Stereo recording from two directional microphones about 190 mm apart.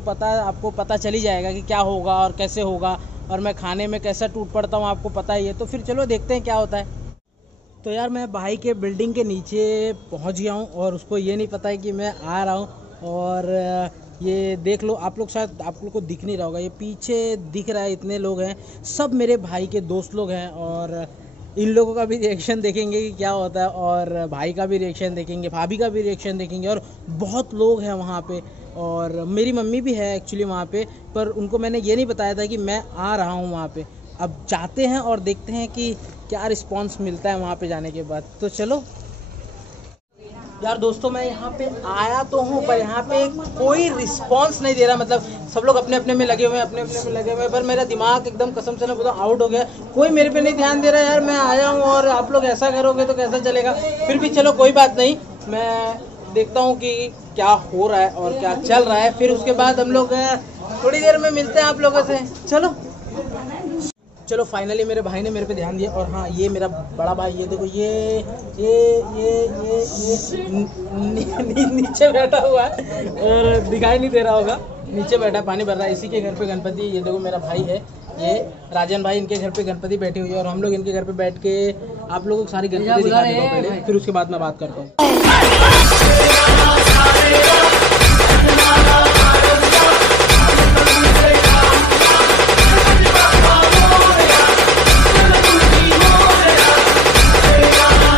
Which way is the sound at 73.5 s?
Centre (ahead or behind).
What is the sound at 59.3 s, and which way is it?
A man's voice, 5° right (ahead or behind).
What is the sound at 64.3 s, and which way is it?
A man's voice, centre (ahead or behind).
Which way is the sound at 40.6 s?
Centre (ahead or behind).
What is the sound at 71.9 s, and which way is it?
A man's voice, 5° right (ahead or behind).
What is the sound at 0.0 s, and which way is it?
A man's voice, 10° right (ahead or behind).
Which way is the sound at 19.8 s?
10° right (ahead or behind).